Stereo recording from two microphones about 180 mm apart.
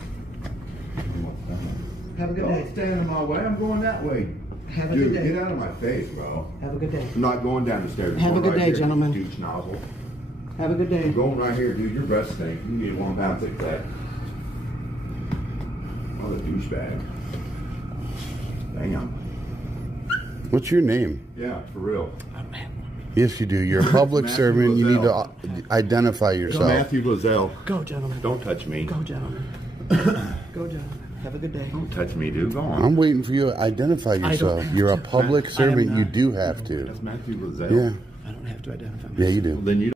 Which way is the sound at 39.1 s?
25° right (ahead or behind).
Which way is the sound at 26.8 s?
40° left (ahead or behind).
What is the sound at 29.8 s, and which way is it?
Cough, centre (ahead or behind).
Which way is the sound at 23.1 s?
20° right (ahead or behind).